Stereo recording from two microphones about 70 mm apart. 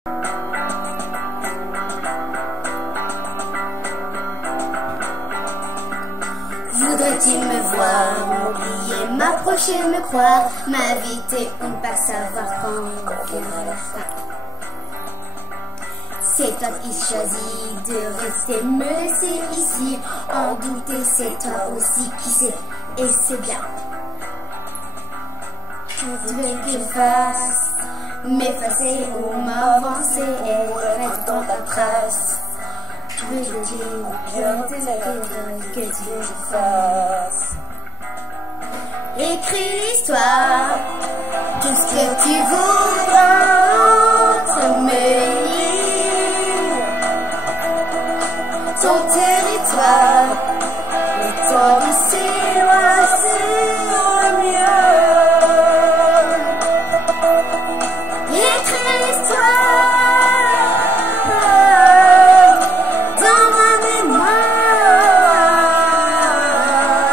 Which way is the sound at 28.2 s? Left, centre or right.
Centre.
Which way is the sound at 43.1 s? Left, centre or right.
Left.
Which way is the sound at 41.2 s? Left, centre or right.
Right.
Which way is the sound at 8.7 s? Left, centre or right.
Centre.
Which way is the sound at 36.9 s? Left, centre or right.
Right.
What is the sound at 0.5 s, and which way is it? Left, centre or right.
Music, right.